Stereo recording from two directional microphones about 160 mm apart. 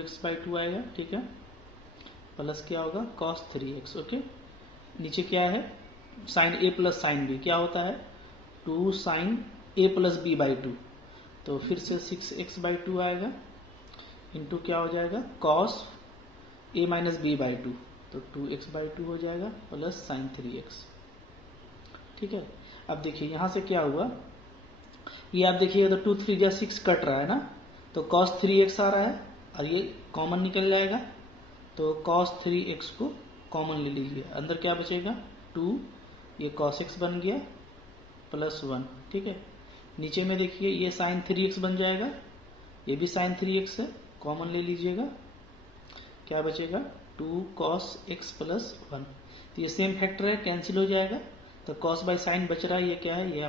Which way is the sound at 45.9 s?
35° left (ahead or behind).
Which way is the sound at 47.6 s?
35° left (ahead or behind).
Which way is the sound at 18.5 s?
35° left (ahead or behind).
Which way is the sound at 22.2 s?
35° left (ahead or behind).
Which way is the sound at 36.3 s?
35° left (ahead or behind).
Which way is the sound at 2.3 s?
35° left (ahead or behind).